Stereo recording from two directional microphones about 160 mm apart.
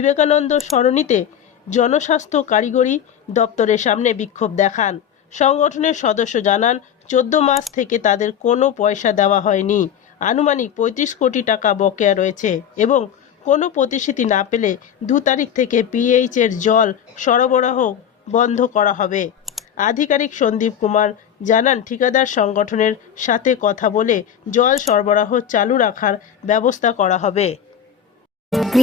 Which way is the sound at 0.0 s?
45° left (ahead or behind).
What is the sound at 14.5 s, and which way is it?
A woman's voice, 50° left (ahead or behind).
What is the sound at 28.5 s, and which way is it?
Music, centre (ahead or behind).